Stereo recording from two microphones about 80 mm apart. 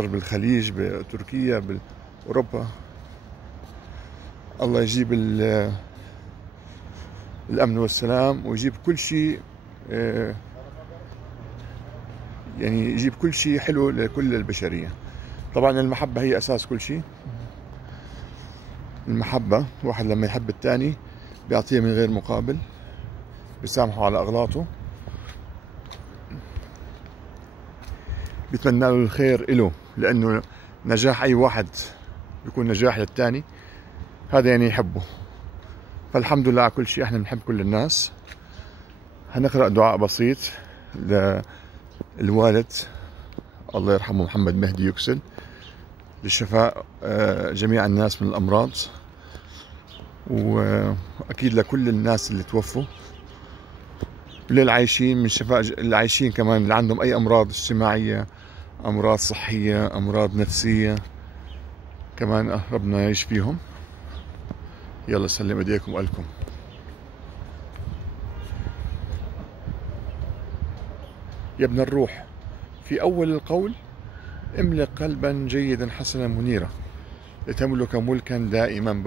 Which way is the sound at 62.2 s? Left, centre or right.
Centre.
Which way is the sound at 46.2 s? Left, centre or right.
Right.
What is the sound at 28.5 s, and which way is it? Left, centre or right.
Speech, right.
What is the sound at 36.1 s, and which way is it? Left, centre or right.
Speech, right.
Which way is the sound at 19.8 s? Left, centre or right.
Right.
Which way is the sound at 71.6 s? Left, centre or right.
Right.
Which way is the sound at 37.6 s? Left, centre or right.
Right.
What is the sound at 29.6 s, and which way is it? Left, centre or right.
Speech, right.